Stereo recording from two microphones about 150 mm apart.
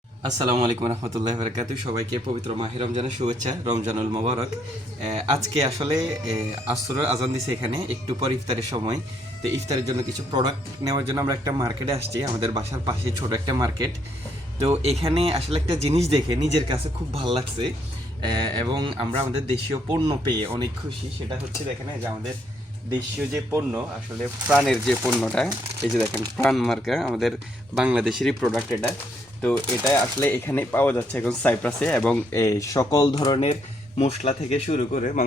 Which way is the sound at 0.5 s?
45° right (ahead or behind).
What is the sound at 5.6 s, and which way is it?
Speech, 25° right (ahead or behind).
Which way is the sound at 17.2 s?
35° right (ahead or behind).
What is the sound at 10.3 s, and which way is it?
Speech, 25° right (ahead or behind).